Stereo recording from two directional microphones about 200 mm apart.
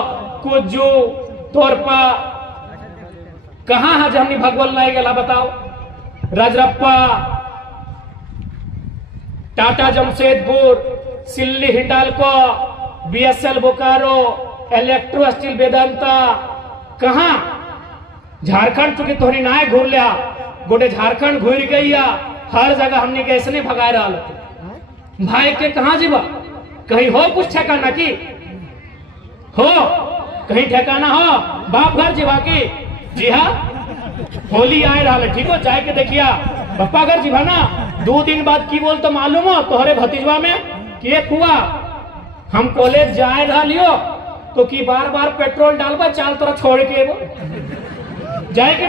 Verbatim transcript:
कुछ जो तौर पर कहाँ आज हमने भगवान नहीं गला बताओ। राजरप्पा, टाटा जमशेदपुर, सिल्ली Hindalco, BSL Bokaro, electro steel Vedanta, कहाँ झारखंड चुकी तोहनी नाय घूर लिया गोटे झारखंड घूर गई हर जगह हमने के ऐसे भगाए रहा भाई के कहाँ जीवा कहीं हो कुछ ठिकाना की हो कहीं ठिकाना हो बाप घर जीवा की। जी हाँ होली आए रहा ठीक हो जाए के देखिया बप्पा घर जीवा ना दो दिन बाद की बोल तो मालूम हो तोहरे भतीजवा में केक हुआ। हम कॉलेज जाए रहा लियो तो की बार बार पेट्रोल डालबा चाल तरह छोड़ के जाए के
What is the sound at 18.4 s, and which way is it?
A man's voice, 50° right (ahead or behind).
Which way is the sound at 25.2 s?
55° right (ahead or behind).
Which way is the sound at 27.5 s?
Centre (ahead or behind).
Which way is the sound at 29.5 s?
55° right (ahead or behind).